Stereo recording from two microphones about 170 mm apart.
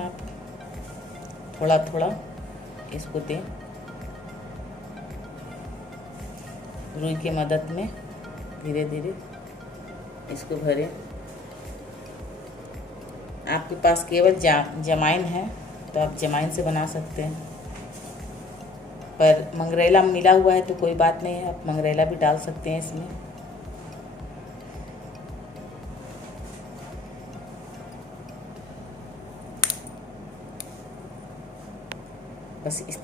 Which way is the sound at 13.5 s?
65° left (ahead or behind).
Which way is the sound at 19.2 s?
45° left (ahead or behind).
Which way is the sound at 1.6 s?
45° left (ahead or behind).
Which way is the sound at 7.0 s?
45° left (ahead or behind).